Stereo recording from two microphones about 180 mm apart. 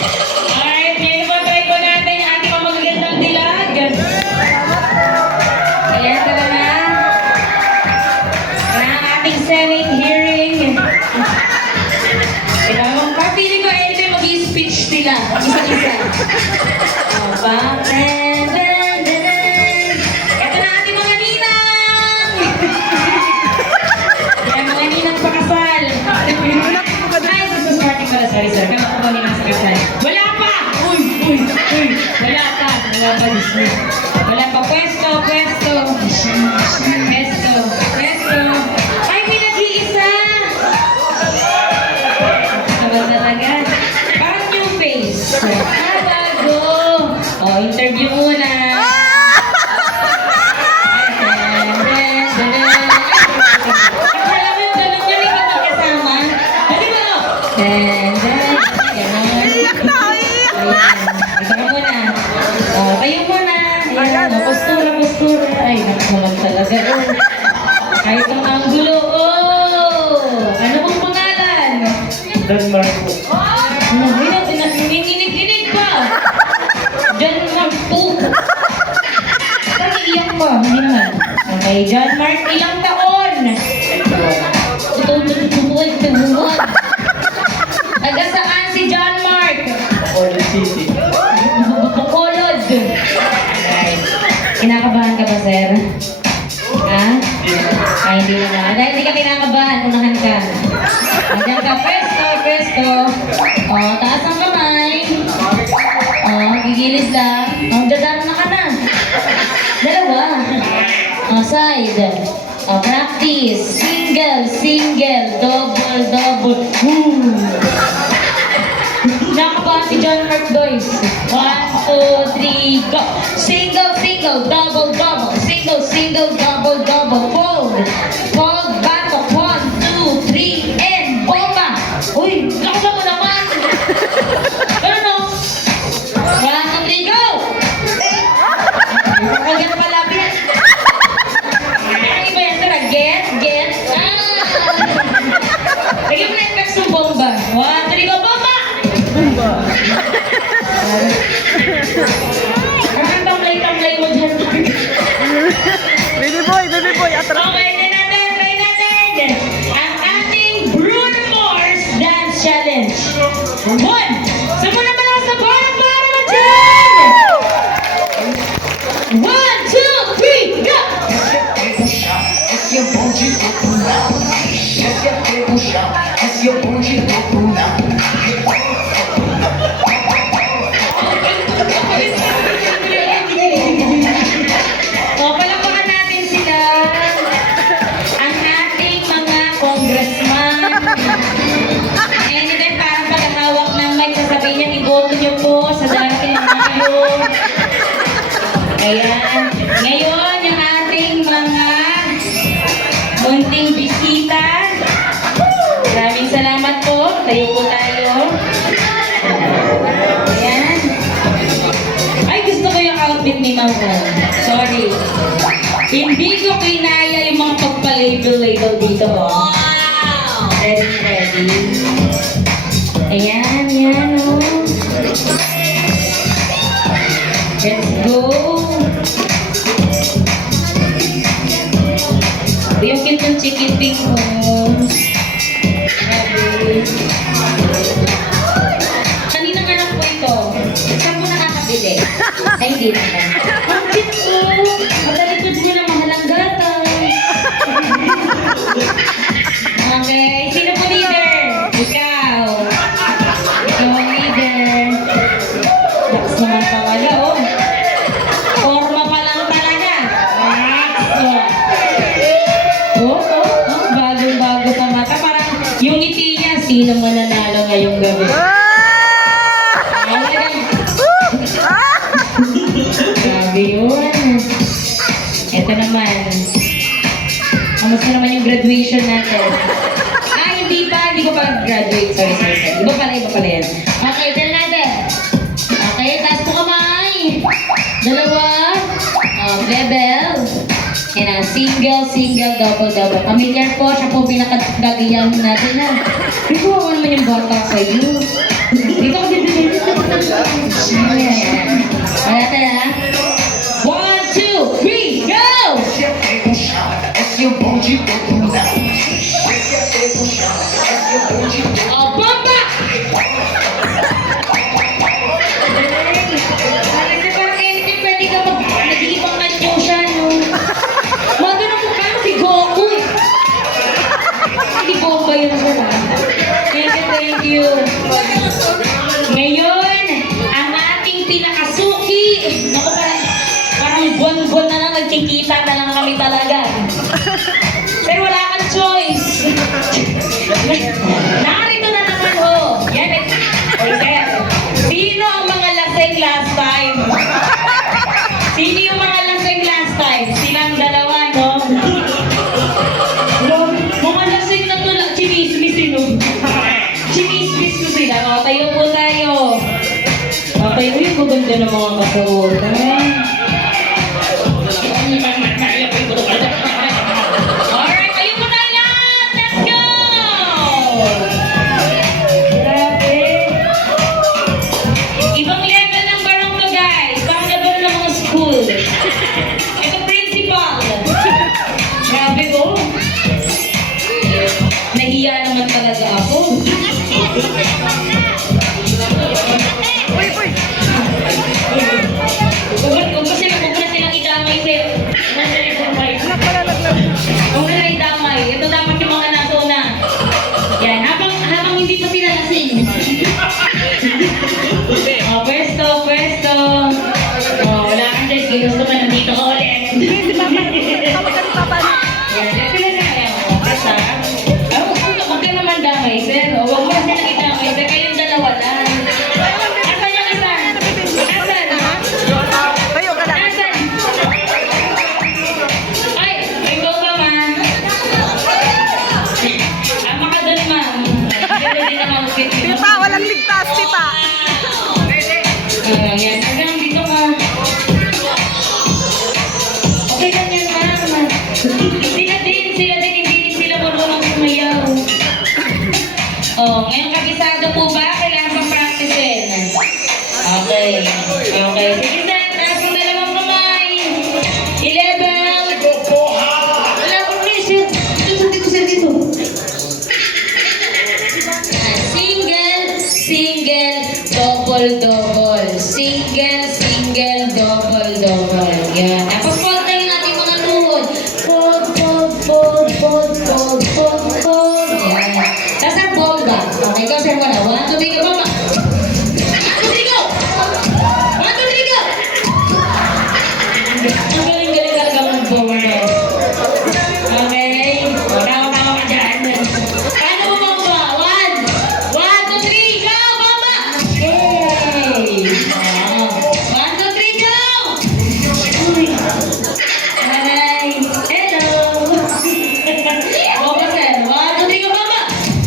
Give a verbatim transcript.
Alright, ngayon po try po natin yung ating mga magagandang dilag. Ayan, tara na. Ang ating Senate hearing. Ibang kapili ko, eh, mag-i-speech sila. Isa-isa. O, bakit? Ito na ating mga ninang! Yan, mga ninang pakasal. Ay, this is party pala. Sorry, sir. Kaya ako mga ninang sa kasal. Wala pa! Uy, uy, uy. Wala pa. Wala pa, Disney. Wala pa. Pwesto, pwesto. Pwesto, pwesto. Ay, pinag-iisa! Sabag talaga. Parang new face. Ah, bago. O, interview muna. Akala mo yung ganun yun, ikaw magkasama. Dali mo, no? Then, then, ganun. Ayan. Ito ka muna. O, tayo muna. Ayan, o, postura, postura. Ay, nakakulang talaga. Kahit ang anggulo. Oh! Ano mong pangalan? John Marco. Ano, hiniginig-ginig pa. John Marco. Saan iiyak pa? Hindi naman. Okay, John Mark, ilang taon? Tutubuan, tutubuan. Taga saan si John Mark? Bacolod City. Bacolod. Alright. Kinakabahan ka ba, sir? Ha? Ay, hindi naman. Dahil hindi ka kinakabahan, unahan ka. Andiyan ka, presto, presto. O, taas ang kamay. O, gigilis lang. O, dadaan na ka na. Dalawa. O, side. O, practice. Single, single. Double, double. Woo! Nakabahan si John Mark Doyce. One, two, three, go. Single, single. Double, double. Single, single. Double, double. Fold. Fold, batok. One, two, three, and bomba. Uy, lakas mo naman. Ano no? One, two, three, go! Huwag pala, bitch. Ang iba yan, tara. Get, get. Ah! Lagyan mo na yung text ng bomba. One, three, go, bomba! Bomba. Ang tamlay-tamlay mo dyan. Baby boy, baby boy, atras. Okay, try natin, try natin. Ang ating Bruno Mars Dance Challenge. One. Samuna ba lang sa parang-parang mo dyan? One, two, three, go! Esse é o bonde do Punão. Esse é o chão. Esse é o bonde do Punão. O, palakpakan natin sila. Ang ating mga congressman. Anytime parang pagkahawak ng mic, sasabihin niya, iboto niyo po sa darating na kayo. Ayan. Ngayon, yung ating mga munting bisita. Maraming salamat po. Tayo po tayo. Ayan. Ay, gusto ko yung outfit ni Mama. Sorry. Hindi ko kinaya yung mga pagpa-label-label dito. Wow! Ready, ready. Ayan, ayan, oh. Let's go. Yung cute ng chicken pink mo. Grabe. Kaninang anak po ito? Saan mo nakakabili? Ay, hindi naman. Ang cute ko. Matalikod niya ng mahalang gatas. Okay. Sino po leader? Ikaw. Ikaw ang leader. Lakas naman pa wala, oh. Forma pa lang talaga. Oh, oh, oh. Bagong-bago pa mata. Parang Yung ngiti niya, sino mananalo ngayong gabi? Grabe yun. Ito naman. Kamusta naman yung graduation natin? Ah, hindi pa. Hindi ko pa graduate. Sorry, sorry, sorry. Iba pala, iba pala yan. Okay, tell natin. Okay, taas po kamay. Dalawa. Um, level. Yan, single, single, double, double. Familiar po, siya po pinakagagayaw natin na. Dito ako naman yung bata sa'yo. Dito ako dito dito. Ayan. Natin ha. One, two, three, go! Oh, bomba! Thank you. Ngayon, ang ating pinakasuki. Naku, parang, parang buwan-buwan na lang, nagkikita na lang kami talaga. Pero wala kang choice. Narito na naman ho. Yan, eh. Sino ang mga laseng last time? Sino yung mga laseng last time? Silang dalawa, no? Mga laseng na to lang, chinismis, sino? Chinismis ko sila. O, tayo po tayo. O, tayo po yung maganda ng mga kasuotan. Alright, tayo po na lahat! Let's go! Grabe. Ibang level ng barong to, guys. Ibang level ng mga school. Ito, principal. Grabe ko. Nahiya naman talaga ako. Uy, uy! Huwag kasi huwag na silang idamay sa'yo. Anak pala, naglag. Huwag na silang idamay. Ito dapat yung mga nasuna. Yan, habang, habang hindi pa sila lasing. O, pwesto, pwesto. O, wala kang dyan. Ginusto ka nandito ka ulit. Yan, yan sila na. Yan, basta. Huwag ka naman damay, sir. Huwag mo na silang idamay, sir. Kayong dalawa lang. Asan yung isa? Asan? Tayo ka lang. Asan? Ay, ikaw ba, ma'am? Ah, makadun, ma'am. Ganda din ang outfit. Tita, walang ligtas, tita. Uh, yan, hanggang dito ka. Okay lang yan, ma'am. Sila din, sila din, hindi din sila marunong sumayaw. Oh, ngayon kabisado po ba? Kailangan pang practicein. Okay. Okay. Sige, sir. Taas ang dalawang kamay. Eleven. Wala akong mission. Dito, dito, sir, dito. Single, single, double, double. Single, single, double, double. Yan. Napag-fold na yung ating mga tuhod. Fold, fold, fold, fold, fold, fold, fold. Yan. Tapos ang bomba. Okay, ikaw, sir, wala. One, two, three, go, bomba. One, two, three, go! One, two, three, go! Ang galing-galing talaga mong bomba. Okay. Tama-tama ka dyan. Paano mo bomba? One, one, two, three, go! Bomba! Yay! One, two, three, go! Hi! Hello! Bomba, sir. One, two, three, go, bomba!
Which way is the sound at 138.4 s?
5° left (ahead or behind).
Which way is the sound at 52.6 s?
20° left (ahead or behind).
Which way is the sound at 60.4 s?
20° left (ahead or behind).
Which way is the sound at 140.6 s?
10° left (ahead or behind).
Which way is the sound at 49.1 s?
15° left (ahead or behind).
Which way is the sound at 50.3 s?
15° left (ahead or behind).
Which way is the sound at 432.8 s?
20° left (ahead or behind).